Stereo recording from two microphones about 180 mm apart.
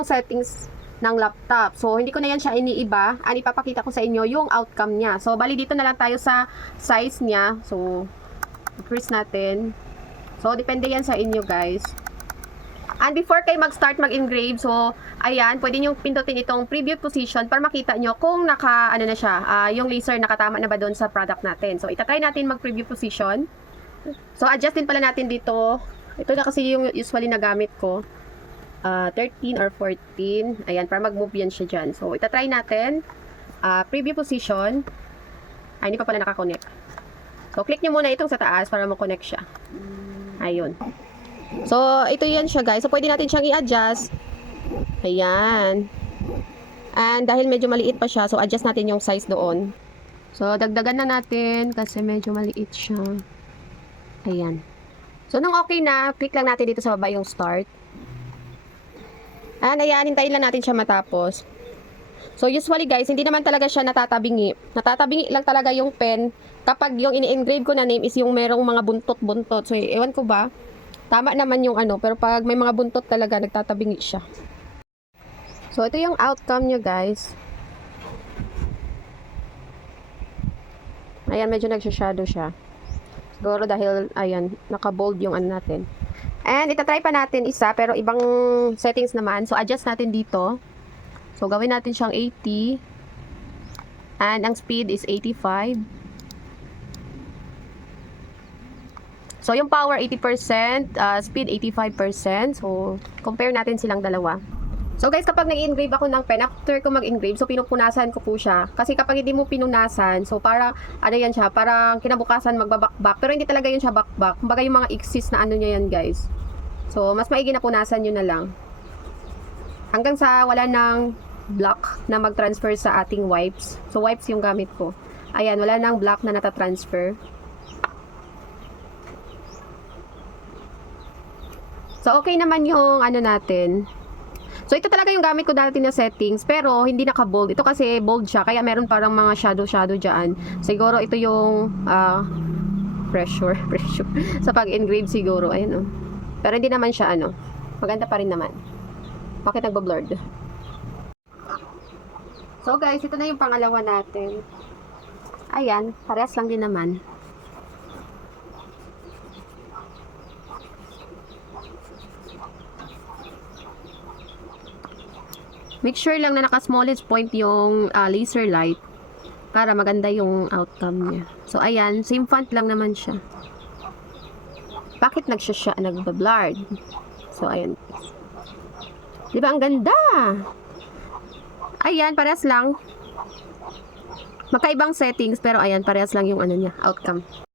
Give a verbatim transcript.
settings ng laptop. So, hindi ko na yan siya iniiba. Ang ipapakita ko sa inyo yung outcome niya. So, bali dito na lang tayo sa size niya. So, increase natin. So, depende yan sa inyo, guys. And before kayo mag-start mag-engrave, so, ayan, pwede nyo pindutin itong preview position para makita nyo kung naka, ano na siya, uh, yung laser nakatama na ba doon sa product natin. So, itatry natin mag-preview position. So, adjust din pala natin dito. Ito na kasi yung usually na gamit ko. Uh, thirteen or fourteen. Ayan, para mag-move yan siya dyan. So, itatry natin. Uh, preview position. Ay, hindi pa pala nakakonect. So, click nyo muna itong sa taas para mag-connect siya. Ayun. So, ito yan siya, guys. So, pwede natin siyang i-adjust. Ayan. And dahil medyo maliit pa siya, so adjust natin yung size doon. So, dagdagan na natin kasi medyo maliit siya. Ayan. So, nung okay na, click lang natin dito sa baba yung start. And ayan, hintayin lang natin siya matapos. So, usually guys, hindi naman talaga siya natatabingi. Natatabingi lang talaga yung pen kapag yung ini-engrave ko na name is yung merong mga buntot-buntot. So, ewan ko ba, tama naman yung ano, pero pag may mga buntot talaga, nagtatabingi siya. So, ito yung outcome nyo, guys. Ayan, medyo nagsha-shadow siya. Siguro dahil, ayan, naka-bold yung ano natin. And itatry pa natin isa, pero ibang settings naman. So, adjust natin dito. So, gawin natin siyang eighty. And ang speed is eighty-five. So, yung power eighty percent, uh, speed eighty-five percent. So, compare natin silang dalawa. So, guys, kapag nag-engrave ako ng pen, after ko mag-engrave, so pinupunasan ko po siya. Kasi kapag hindi mo pinunasan, so para, ano yan siya, parang kinabukasan magbabakbak. Pero hindi talaga yun siya bakbak. Kumbaga yung mga exist na ano niya yan, guys. So, mas maigi na punasan nyo na lang. Hanggang sa wala ng block na mag-transfer sa ating wipes. So, wipes yung gamit ko. Ayan, wala ng block na nata-transfer. So, okay naman yung ano natin. So, ito talaga yung gamit ko dati na settings, pero hindi naka-bold. Ito kasi bold siya, kaya meron parang mga shadow-shadow dyan. Siguro ito yung uh, pressure, pressure sa pag-engrave siguro. Ayan, oh. Pero hindi naman siya, ano, maganda pa rin naman. Bakit nagbo-blurred? So, guys, ito na yung pangalawa natin. Ayan, parehas lang din naman. Make sure lang na naka-smallest point yung uh, laser light para maganda yung outcome niya. So, ayan, same font lang naman siya. Bakit nagsasya, nagbablurred? So, ayan. Diba, ang ganda? Ayan, parehas lang. Magkaibang settings, pero ayan, parehas lang yung ano niya, outcome.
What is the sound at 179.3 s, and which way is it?
Speech, 40° left (ahead or behind).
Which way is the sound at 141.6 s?
55° left (ahead or behind).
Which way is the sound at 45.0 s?
30° left (ahead or behind).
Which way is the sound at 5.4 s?
35° left (ahead or behind).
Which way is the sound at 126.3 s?
65° left (ahead or behind).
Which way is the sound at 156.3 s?
90° left.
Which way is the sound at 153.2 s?
55° left (ahead or behind).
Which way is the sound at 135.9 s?
45° left (ahead or behind).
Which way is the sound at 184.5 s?
60° left (ahead or behind).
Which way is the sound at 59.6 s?
30° left (ahead or behind).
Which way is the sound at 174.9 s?
40° left (ahead or behind).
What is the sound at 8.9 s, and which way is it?
A woman's voice, 35° left (ahead or behind).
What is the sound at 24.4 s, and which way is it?
Speech, 35° left (ahead or behind).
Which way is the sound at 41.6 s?
25° left (ahead or behind).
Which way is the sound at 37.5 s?
35° left (ahead or behind).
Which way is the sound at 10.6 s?
35° left (ahead or behind).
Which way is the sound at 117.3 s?
50° left (ahead or behind).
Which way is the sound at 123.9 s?
45° left (ahead or behind).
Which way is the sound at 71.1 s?
35° left (ahead or behind).